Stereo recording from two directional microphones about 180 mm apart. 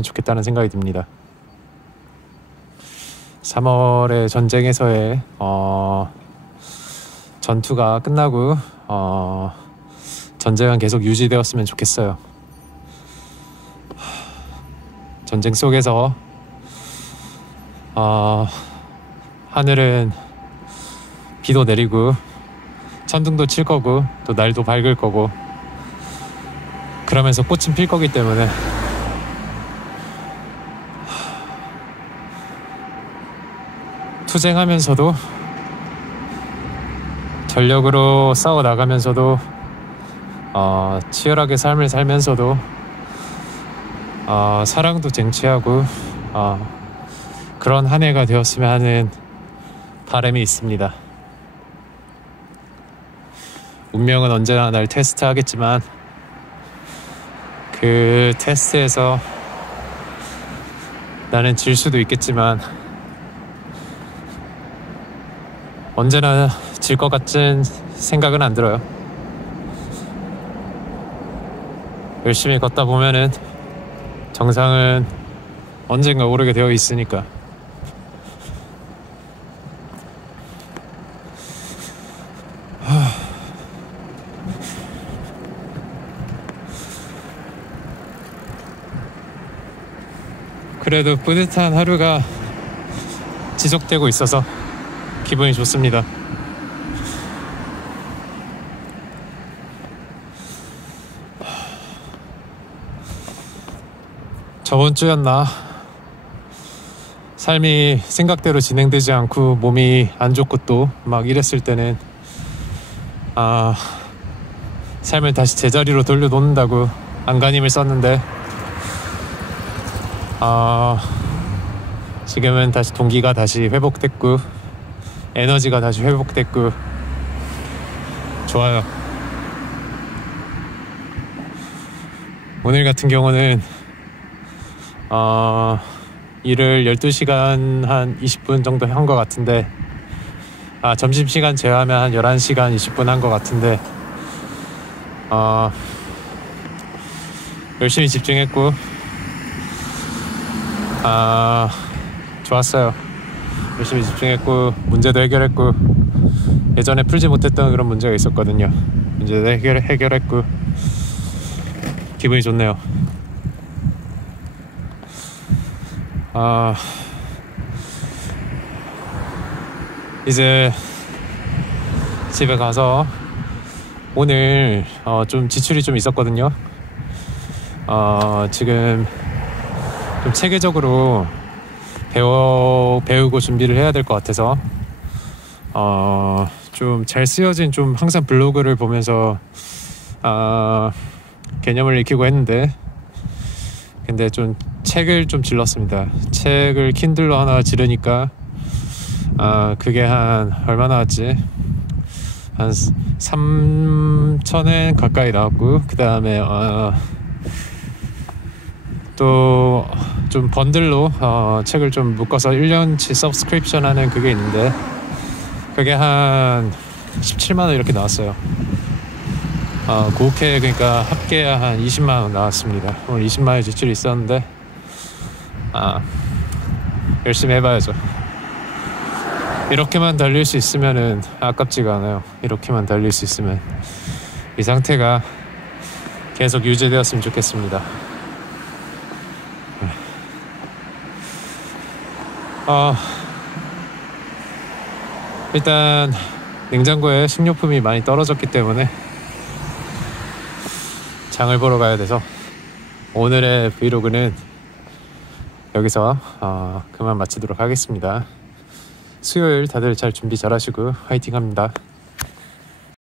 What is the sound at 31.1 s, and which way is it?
Gasp, 40° right (ahead or behind).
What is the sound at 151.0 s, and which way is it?
Speech, 35° right (ahead or behind).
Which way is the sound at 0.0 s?
35° right (ahead or behind).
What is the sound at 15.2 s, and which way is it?
Speech, 40° right (ahead or behind).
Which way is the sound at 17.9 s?
40° right (ahead or behind).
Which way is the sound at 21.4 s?
35° right (ahead or behind).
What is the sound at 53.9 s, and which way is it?
Speech, 40° right (ahead or behind).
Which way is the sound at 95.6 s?
40° right (ahead or behind).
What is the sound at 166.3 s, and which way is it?
Speech, 40° right (ahead or behind).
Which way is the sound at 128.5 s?
45° right (ahead or behind).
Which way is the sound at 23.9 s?
35° right (ahead or behind).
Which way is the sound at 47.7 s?
30° right (ahead or behind).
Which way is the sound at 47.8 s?
45° right (ahead or behind).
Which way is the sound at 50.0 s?
35° right (ahead or behind).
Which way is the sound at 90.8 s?
50° right (ahead or behind).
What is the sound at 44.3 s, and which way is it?
Speech, 40° right (ahead or behind).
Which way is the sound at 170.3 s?
40° right (ahead or behind).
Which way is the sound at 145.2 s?
35° right (ahead or behind).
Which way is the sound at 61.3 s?
35° right (ahead or behind).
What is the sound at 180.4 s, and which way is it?
Speech, 35° right (ahead or behind).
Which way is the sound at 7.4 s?
35° right (ahead or behind).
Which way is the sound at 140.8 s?
35° right (ahead or behind).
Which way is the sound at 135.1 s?
35° right (ahead or behind).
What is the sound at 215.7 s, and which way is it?
Speech, 40° right (ahead or behind).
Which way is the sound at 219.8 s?
40° right (ahead or behind).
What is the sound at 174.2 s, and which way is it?
Speech, 35° right (ahead or behind).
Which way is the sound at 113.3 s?
40° right (ahead or behind).